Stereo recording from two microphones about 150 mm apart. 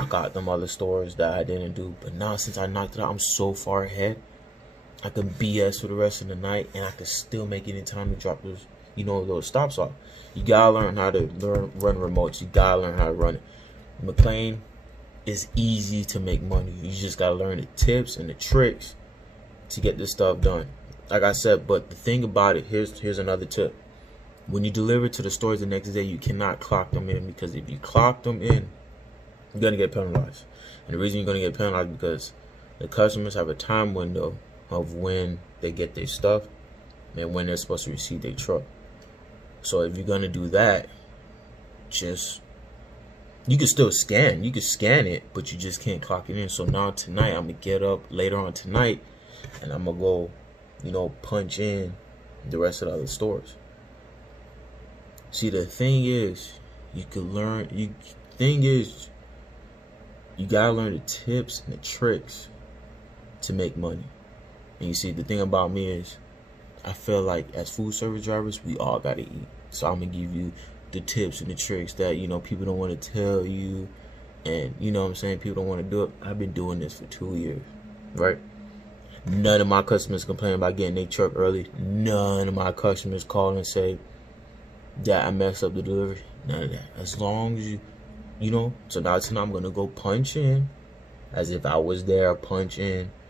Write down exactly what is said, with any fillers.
got them other stores that I didn't do. But now since I knocked it out, I'm so far ahead. I can B S for the rest of the night, and I can still make it in time to drop those, you know, those stops off. You gotta learn how to learn run remotes. You gotta learn how to run it. McLean is easy to make money. You just gotta learn the tips and the tricks to get this stuff done. Like I said, but the thing about it, here's here's another tip. When you deliver to the stores the next day, you cannot clock them in, because if you clock them in, you're gonna get penalized. And the reason you're gonna get penalized is because the customers have a time window of when they get their stuff and when they're supposed to receive their truck. So if you're gonna do that, just you can still scan, you can scan it, but you just can't clock it in. So now tonight I'm gonna get up later on tonight and I'm gonna go, you know, punch in the rest of the other stores. See, the thing is, you can learn. You thing is, you gotta learn the tips and the tricks to make money. And you see, the thing about me is, I feel like as food service drivers, we all gotta eat. So I'm gonna give you the tips and the tricks that, you know, people don't want to tell you, and you know what I'm saying, people don't want to do it. I've been doing this for two years, right? None of my customers complain about getting their truck early. None of my customers call and say that I messed up the delivery. None of that. As long as you, you know. So now tonight I'm gonna go punch in, as if I was there, punch in,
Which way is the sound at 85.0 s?
35° left (ahead or behind).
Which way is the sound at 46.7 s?
45° left (ahead or behind).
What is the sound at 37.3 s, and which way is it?
Speech, 40° left (ahead or behind).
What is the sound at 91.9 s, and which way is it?
Speech, 30° left (ahead or behind).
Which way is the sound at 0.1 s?
35° left (ahead or behind).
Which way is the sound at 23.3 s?
35° left (ahead or behind).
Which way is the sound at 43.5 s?
35° left (ahead or behind).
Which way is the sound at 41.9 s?
40° left (ahead or behind).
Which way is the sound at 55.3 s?
35° left (ahead or behind).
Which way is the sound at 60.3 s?
30° left (ahead or behind).